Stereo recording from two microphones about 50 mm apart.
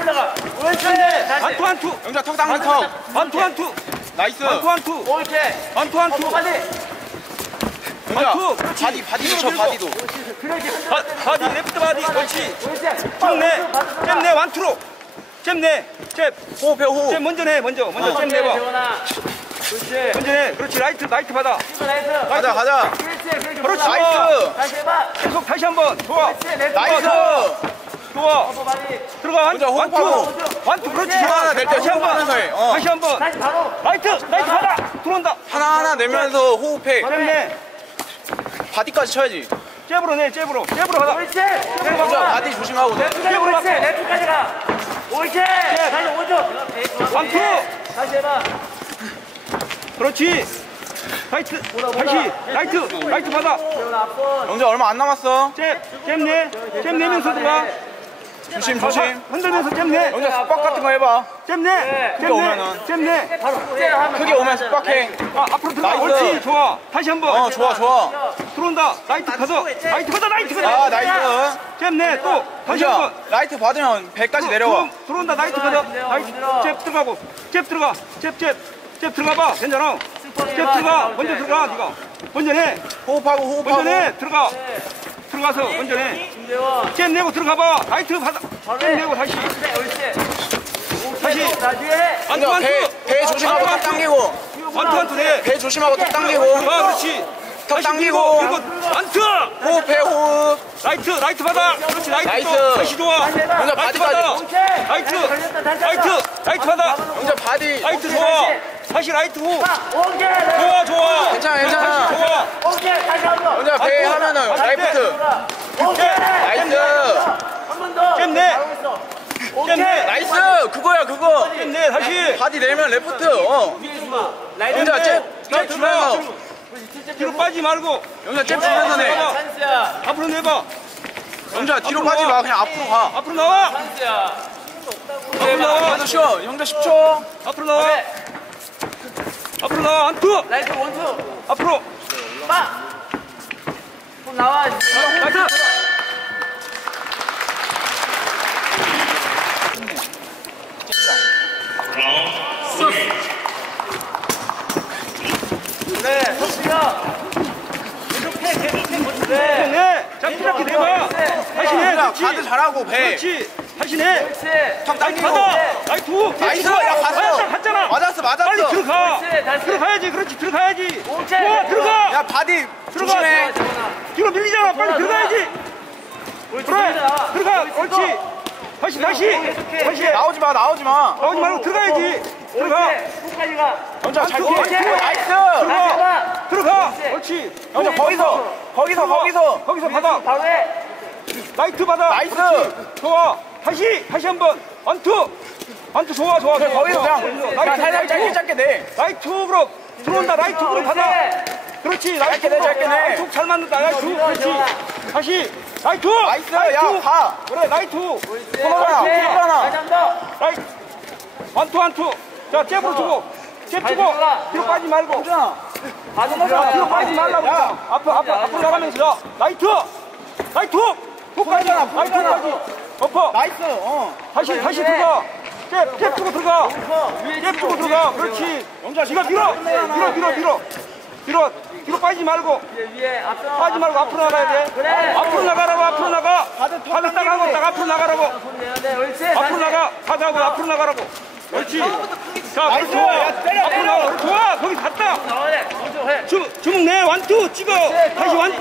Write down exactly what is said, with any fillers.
올라가. 옳지. 원투 원투. 영자 턱 당긴 턱. 원투 원투. 나이스. 원투 원투. 옳지. 원투 원투. 빨리. 원투. 바디 바디도 쳐 바디도. 바, 바디 레프트 바디. 옳지. 잽내. 잽내 원투로. 잽내. 잽. 호흡해 호흡. 잽 먼저 내 먼저 먼저 잽 내봐. 그렇지. 먼저 해. 그렇지. 라이트 라이트 받아. 라이트. 가자 가자. 그렇지. 그렇지. 나이스. 다시 해봐. 계속 다시 한번. 좋아. 나이스. 좋아. 들어가. 원투. 원투. 그렇지. 하나 낼 때 다시 한번. 다시 한번. 다시 바로. 라이트. 라이트 받아. 들어온다. 하나 하나 내면서 호흡해. 잽내. 바디까지 쳐야지. 잽으로 내. 잽으로. 잽으로 가자. 그렇지. 바디 조심하고. 잽으로 가. 레프트까지 가. 옳지. 다시 오른쪽. 원투. 다시 해봐. 그렇지. 라이트. 다시. 라이트. 라이트 받아. 영자 얼마 안 남았어. 잽. 잽 내. 잽 내면서 들어가. 조심 조심. 흔들면서 잽 내. 영자 스박 같은 거 해봐. 잽 내. 잽 내. 잽 내. 크게 오면 스박해. 아, 앞으로 들어가. 옳지. 좋아. 다시 한 번. 어 좋아 좋아. 들어온다. 라이트 가서. 라이트 가자. 라이트 가자. 아 나이스. 잽 내. 또 다시 한 번. 라이트 받으면 배까지 내려와. 들어온다. 라이트 가자. 라이트. 잽 들어가고. 잽 들어가. 잽 잽. 잽 들어가봐. 괜찮아. 잽 들어가. 먼저 들어가. 네가 먼저 해. 호흡하고 호흡하고. 먼저 해. 들어가. 들어가서 먼저 해. 잽 내고 들어가봐. 라이트 받아. 잽 내고 다시. 다시. 원투 원투. 배 조심하고 턱 당기고. 원투 원투 해. 배 조심하고 턱 당기고. 아 그렇지. 턱 당기고. 원투. 호흡해 호흡. 라이트 라이트 받아. 그렇지. 라이트. 나이스. 다시 좋아. 영자 바디 받아. 라이트. 라이트. 라이트 받아. 영자 바디. 라이트 좋아. 다시 라이트 후. 좋아 좋아. 괜찮아 괜찮아. 좋아. 오케이 다시 한 번. 영자 배 하면은 라이프트. 나이스. 한 번 더. 잼 내. 잼 내. 나이스. 그거야 그거. 잼 내 다시. 바디 내면 레프트. 어. 영자 잽. 잽 주면서. 뒤로 빠지지 말고. 영자 잽 주면서 내. 앞으로 내봐. 영자 뒤로 빠지지 마. 그냥 앞으로 가. 앞으로 나와. 앞으로 나와. 더 쉬어. 영자 십 초. 앞으로 나와. 앞으로 나와. 원투. 라이트 원투. 앞으로. 빠. 손 나와. 라이트. 그래. 석수야. 이렇게 계속해 보지. 네. 잡기 잡기 내봐. 다시 내. 가드 잘하고 배. 그렇지. 다시 내. 턱 당기고. 라이트. 나이스. 야 갔어. 갔잖아. 맞았어 맞았어. 빨리 들어가. 들어가야지. 그렇지. 들어가야지. 좋아 들어가. 야 바디 조심해. 뒤로 밀리잖아. 빨리 들어가야지. 그래. 들어가. 옳지. 다시 다시. 다시. 나오지 마 나오지 마. 나오지 말고 들어가야지. 들어가. 끝까지 가. 영자 잘 고. 나이스. 들어가. 들어가. 옳지. 영자 거기서 거기서 거기서 거기서 받아. 바로 해. 라이트 받아. 나이스. 좋아. 다시 다시 한번. 원투. 원투 좋아 좋아. 그래, 좋아, 거기서 좋아. 그냥 라이트 짧게 짧게 내. 라이트 훅으로 들어온다. 라이트 훅으로 받아. 그렇지. 라이트 내 짧게 내. 라이트 훅 잘 맞는다. 라이트 훅. 그렇지. 다시. 라이트 훅. 나이스. 야 가. 그래 라이트 훅. 손하나. 손하나. 라이트. 원투 원투. 자 잽으로 주고. 잽 주고. 뒤로 빠지지 말고. 뒤로 빠지지 말라고. 앞으로 앞으로 앞으로 나가면서. 라이트. 라이트 훅. 훅까지. 라이트까지. 엎어. 나이스. 어. 다시 다시 들어가. 잽, 잽 주고 들어가. 잽 주고 들어가. 그렇지. 영자 지가 밀어. 밀어 밀어 밀어. 밀어. 뒤로 빠지지 말고. 빠지지 말고 앞으로 나가야 돼. 앞으로 나가라고. 앞으로 나가. 가드 딱 하고 딱 앞으로 나가라고. 앞으로 나가. 가드 하고 앞으로 나가라고. 그렇지. 자, 나이스. 앞으로 나가. 좋아. 거기 갔다. 주 주먹 내. 원투 찍어. 다시 원투.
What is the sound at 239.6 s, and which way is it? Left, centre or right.
A man's voice, right.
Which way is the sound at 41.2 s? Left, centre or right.
Centre.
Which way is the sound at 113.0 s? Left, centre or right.
Centre.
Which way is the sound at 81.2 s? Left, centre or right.
Centre.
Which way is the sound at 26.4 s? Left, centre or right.
Centre.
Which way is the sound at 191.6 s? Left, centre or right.
Right.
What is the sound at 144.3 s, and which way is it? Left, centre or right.
Speech, centre.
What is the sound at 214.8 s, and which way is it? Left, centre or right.
Speech, centre.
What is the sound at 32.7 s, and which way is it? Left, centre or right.
Speech, centre.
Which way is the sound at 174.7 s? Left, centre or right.
Centre.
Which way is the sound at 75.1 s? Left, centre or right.
Centre.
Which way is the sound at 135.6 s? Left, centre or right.
Centre.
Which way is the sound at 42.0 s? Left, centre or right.
Centre.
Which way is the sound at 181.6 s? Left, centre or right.
Right.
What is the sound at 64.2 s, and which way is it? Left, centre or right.
A man's voice, right.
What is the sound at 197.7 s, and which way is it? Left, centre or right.
A man's voice, right.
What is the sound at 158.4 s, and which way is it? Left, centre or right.
Run, centre.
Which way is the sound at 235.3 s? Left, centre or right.
Right.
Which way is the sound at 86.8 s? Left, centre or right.
Right.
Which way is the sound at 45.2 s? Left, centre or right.
Centre.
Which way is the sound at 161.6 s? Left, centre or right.
Centre.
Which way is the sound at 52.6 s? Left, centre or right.
Right.